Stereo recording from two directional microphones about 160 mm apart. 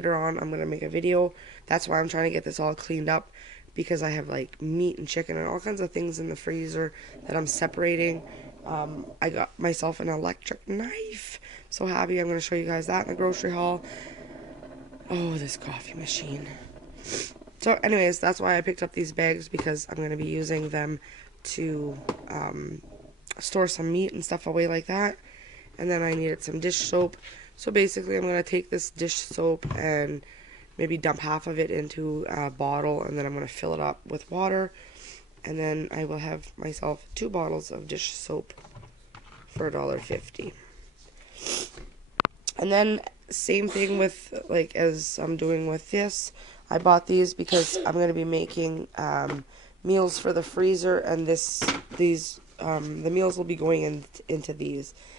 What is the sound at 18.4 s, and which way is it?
Speech, 30° right (ahead or behind).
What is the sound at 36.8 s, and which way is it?
Speech, 30° right (ahead or behind).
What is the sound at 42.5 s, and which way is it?
Speech, 30° right (ahead or behind).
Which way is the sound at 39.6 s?
30° right (ahead or behind).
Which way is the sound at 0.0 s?
35° right (ahead or behind).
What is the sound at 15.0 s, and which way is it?
Speech, 30° right (ahead or behind).